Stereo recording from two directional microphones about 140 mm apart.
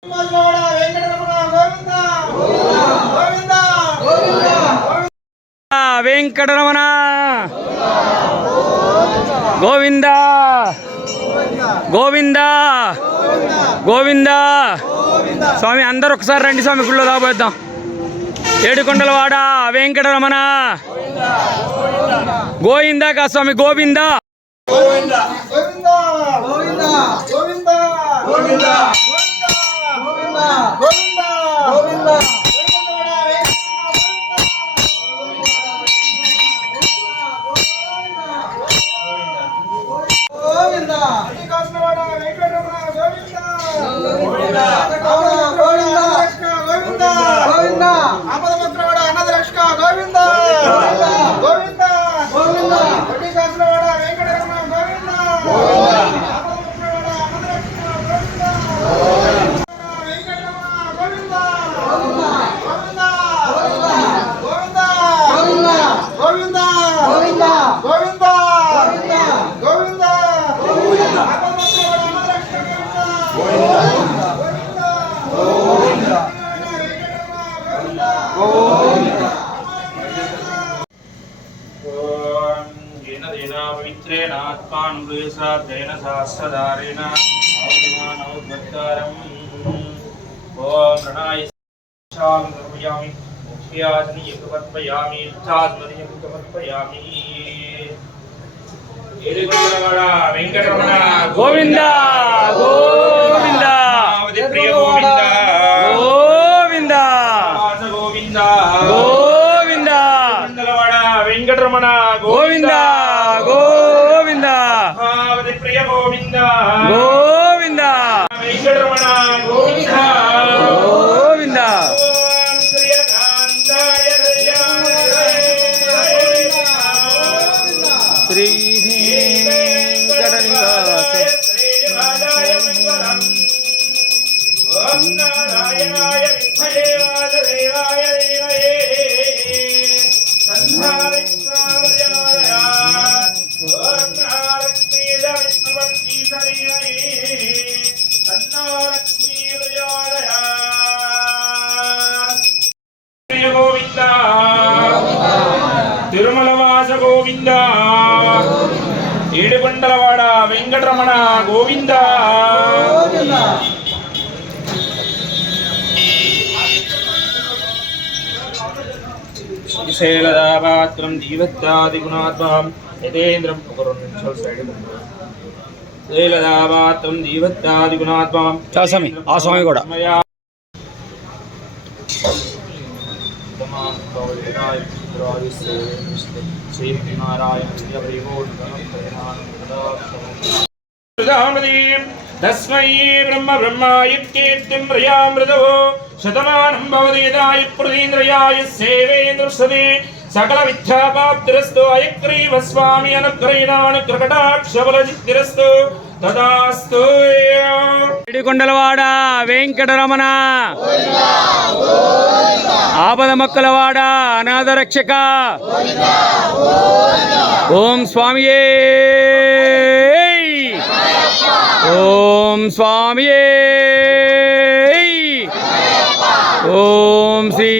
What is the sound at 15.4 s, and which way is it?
A man's voice, 15° right (ahead or behind).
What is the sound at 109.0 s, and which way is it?
Music, 30° right (ahead or behind).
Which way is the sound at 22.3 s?
5° right (ahead or behind).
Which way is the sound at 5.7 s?
Centre (ahead or behind).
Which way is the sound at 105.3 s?
80° right.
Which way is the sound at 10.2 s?
25° right (ahead or behind).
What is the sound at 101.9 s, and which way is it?
Speech, 10° left (ahead or behind).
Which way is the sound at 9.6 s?
10° right (ahead or behind).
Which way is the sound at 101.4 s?
Centre (ahead or behind).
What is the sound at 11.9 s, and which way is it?
A man's voice, 15° right (ahead or behind).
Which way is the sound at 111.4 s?
10° right (ahead or behind).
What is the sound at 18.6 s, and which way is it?
Speech, 5° right (ahead or behind).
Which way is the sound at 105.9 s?
10° right (ahead or behind).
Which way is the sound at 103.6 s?
5° left (ahead or behind).